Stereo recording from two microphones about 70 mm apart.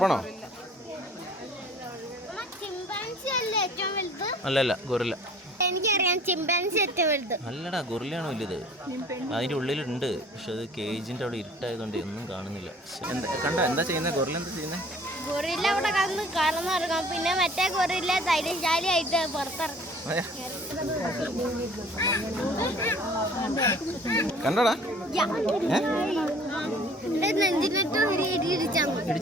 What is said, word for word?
ആണോ? അല്ലല്ല, ഗൊറില്ല. അല്ലടാ, ഗൊറില്ലയാണോ വലുത്? അതിൻ്റെ ഉള്ളിലുണ്ട്, പക്ഷെ അത് കേജിൻ്റെ അവിടെ ഇരുട്ടായതുകൊണ്ട് ഒന്നും കാണുന്നില്ല. കണ്ട എന്താ ചെയ്യുന്നത്? ഗൊറില്ല എന്താ ചെയ്യുന്നത്? ഗൊറില്ല അവിടെ കന്ന് കറന്നിറങ്ങാം, പിന്നെ മറ്റേ ഗൊറില്ല ധൈര്യശാലിയായിട്ട് പുറത്തിറങ്ങും. കണ്ടോടാ?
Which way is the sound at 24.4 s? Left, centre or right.
Centre.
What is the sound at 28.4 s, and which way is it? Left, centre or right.
A woman's voice, right.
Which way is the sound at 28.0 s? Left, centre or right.
Right.